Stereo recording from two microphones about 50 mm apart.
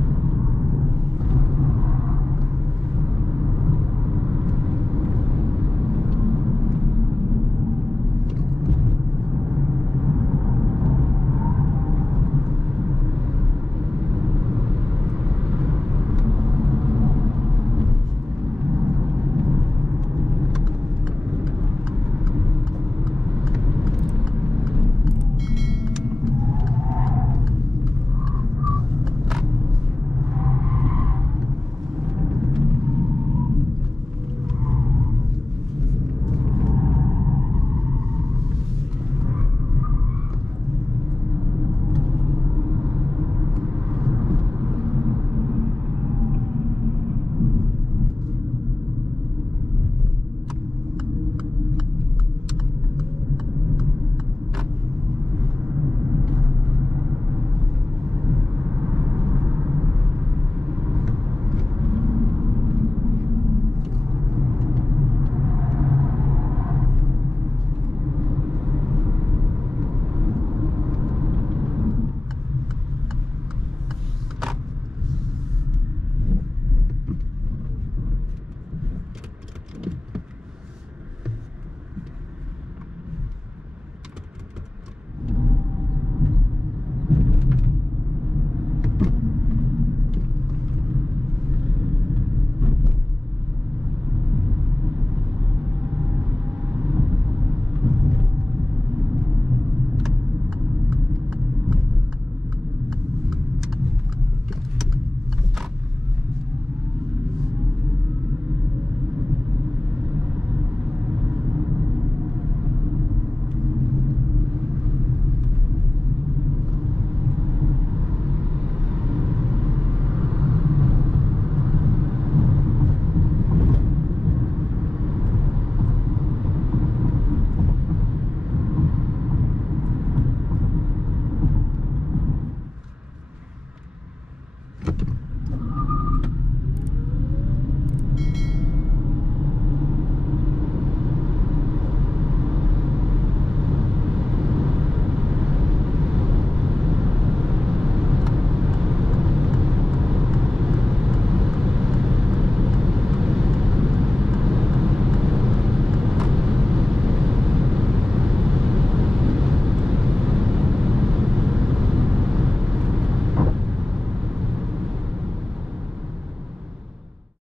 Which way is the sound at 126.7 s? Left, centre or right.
Right.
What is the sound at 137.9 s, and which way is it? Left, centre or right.
Vehicle, centre.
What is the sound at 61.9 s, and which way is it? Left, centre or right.
Vehicle, right.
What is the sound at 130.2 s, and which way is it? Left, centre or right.
Vehicle, centre.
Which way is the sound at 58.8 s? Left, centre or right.
Right.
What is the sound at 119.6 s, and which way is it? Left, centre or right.
Vehicle, right.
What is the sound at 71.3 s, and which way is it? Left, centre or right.
Vehicle, centre.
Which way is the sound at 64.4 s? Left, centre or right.
Right.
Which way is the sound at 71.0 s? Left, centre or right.
Right.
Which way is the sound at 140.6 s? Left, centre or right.
Right.